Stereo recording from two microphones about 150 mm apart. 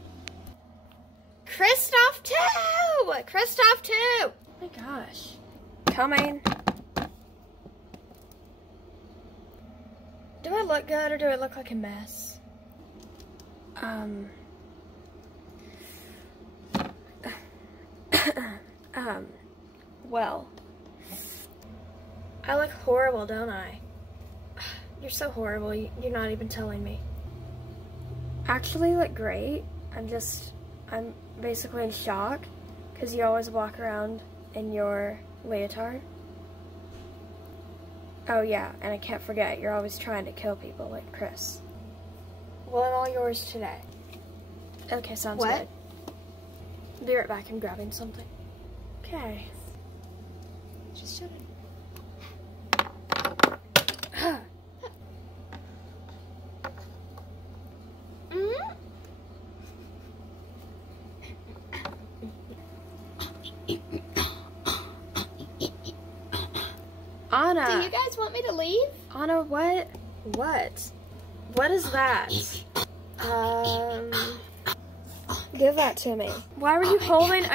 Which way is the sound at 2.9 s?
5° right (ahead or behind).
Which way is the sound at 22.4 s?
5° right (ahead or behind).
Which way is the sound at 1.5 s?
Centre (ahead or behind).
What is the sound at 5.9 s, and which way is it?
Speech, 15° right (ahead or behind).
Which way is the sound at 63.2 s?
40° left (ahead or behind).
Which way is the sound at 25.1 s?
5° right (ahead or behind).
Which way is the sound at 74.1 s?
20° left (ahead or behind).